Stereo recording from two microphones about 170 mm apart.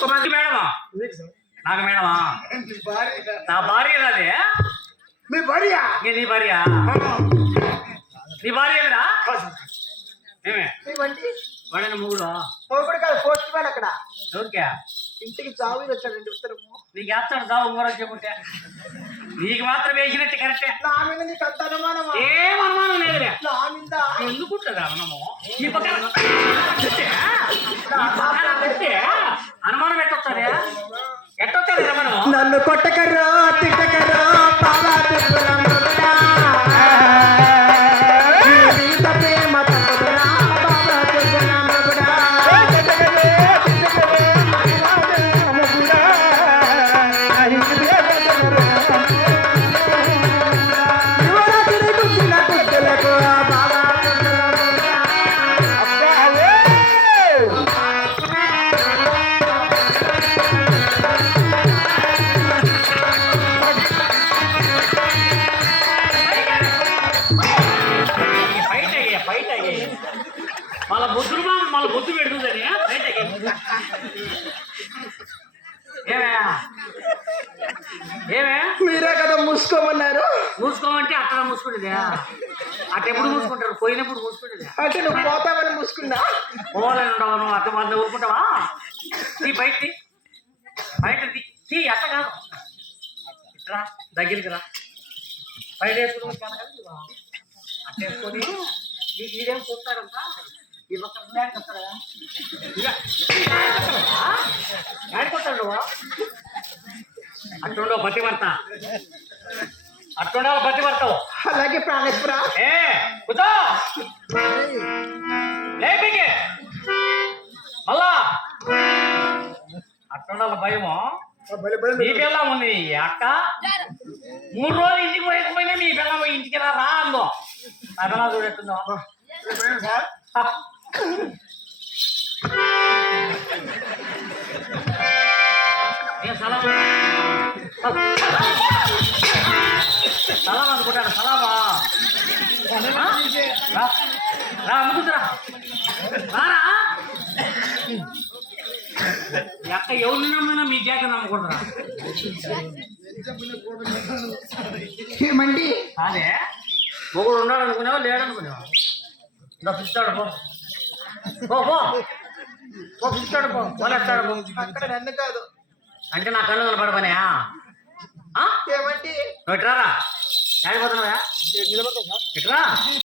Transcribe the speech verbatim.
మంచి మేడమా నాకు మేడమా నా భార్య అదే మీ భార్య నీ భార్య నీ భార్య ఏమిరా ఏమే వాడని మూడు మూడు కాదు పోస్ట్ మ్యాన్ అక్కడ ఓకే ఇంటికి చావు వచ్చాడండి ఉత్తరము నీకు వేస్తాడు చావు ఉంగరం చెప్పుంటే నీకు మాత్రం వేసినట్టు కరెక్టే నా మీద నీకు అంత అనుమానం ఏం అనుమానం లేదులే నా మీద ఎందుకుంటుంది అనుమానము ఈ పక్కన అనుమానం ఎట్టొస్తుంది ఎట్టొస్తుంది అనుమానం నన్ను కొట్టకర్రో తిట్టకర్రో బాబా మళ్ళా బొద్దులు మా మళ్ళీ బొద్దు పెడుతుందని ఏమే ఏమే మీరే కదా మూసుకోమన్నారు మూసుకోమంటే అట్లా మూసుకుంటుందా అటు ఎప్పుడు మూసుకుంటారు పోయినప్పుడు మూసుకుంటుందా అంటే నువ్వు పోతావని మూసుకున్నా పోవాలని ఉండవు నువ్వు అర్థం వాళ్ళని ఊరుకుంటావా తీ బయట బయట తీ అట్ట కాదు ఇట్రా దగ్గరికి రా బయట వేసుకుని అట్ట వేసుకొని నీకు ఇదేం చూస్తాడంట ఈ పక్క ఆడుకొస్తాడు అట్టుండో బతి పడతా అట్టుండో బతి పడతావు అలాగే ప్రాణేశ్వర ఏ కూర్చో లేపికి మళ్ళా అట్టుండాల భయము మీ పిల్లం ఉంది అక్క మూడు రోజులు ఇంటికి పోయకపోయినా మీ పిల్లం ఇంటికి రా రా అందో నా పిల్ల చూడెత్తుందో సలాం సలాం అనుకుంటాను సలామా రా అనుకుంటురా రారా అక్క ఎవరిని నమ్మినా మీ జాక నమ్ముకుంటారా ఏమండి అదే మొగుడు ఉన్నాడు అనుకునేవా లేడనుకునేవా ఇంకా పిస్తాడు పో పో పో పిస్తాడు పో పోలేస్తాడు పో అక్కడ నన్ను కాదు అంటే నా కళ్ళు కనపడమనేయా ఏమంటే నువ్వు ఇట్రారా ఆడిపోతున్నావా ఇట్రా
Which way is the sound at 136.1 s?
5° left (ahead or behind).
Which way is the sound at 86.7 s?
10° left (ahead or behind).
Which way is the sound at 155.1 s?
30° left (ahead or behind).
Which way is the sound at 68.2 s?
10° right (ahead or behind).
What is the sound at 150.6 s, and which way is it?
A man's voice, 35° left (ahead or behind).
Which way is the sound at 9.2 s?
10° right (ahead or behind).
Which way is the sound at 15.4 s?
10° left (ahead or behind).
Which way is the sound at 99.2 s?
Centre (ahead or behind).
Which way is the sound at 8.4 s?
5° left (ahead or behind).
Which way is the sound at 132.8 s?
15° left (ahead or behind).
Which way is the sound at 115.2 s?
5° right (ahead or behind).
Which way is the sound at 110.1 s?
5° right (ahead or behind).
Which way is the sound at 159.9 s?
15° left (ahead or behind).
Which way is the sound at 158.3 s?
Centre (ahead or behind).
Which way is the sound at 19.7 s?
10° right (ahead or behind).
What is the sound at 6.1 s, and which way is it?
Speech, 5° left (ahead or behind).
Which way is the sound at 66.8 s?
15° left (ahead or behind).